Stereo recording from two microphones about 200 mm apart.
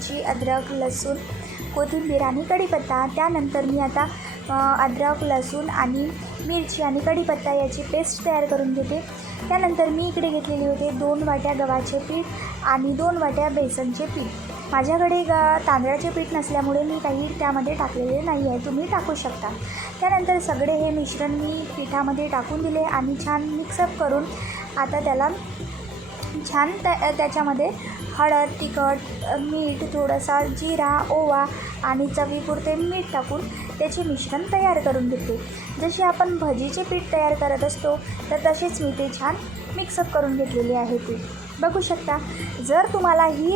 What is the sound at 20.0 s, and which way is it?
A woman's voice, 10° right (ahead or behind).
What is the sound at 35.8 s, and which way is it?
A child's voice, 15° right (ahead or behind).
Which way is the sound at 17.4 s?
15° right (ahead or behind).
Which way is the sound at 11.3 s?
15° right (ahead or behind).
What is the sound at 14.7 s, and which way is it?
A woman's voice, 15° right (ahead or behind).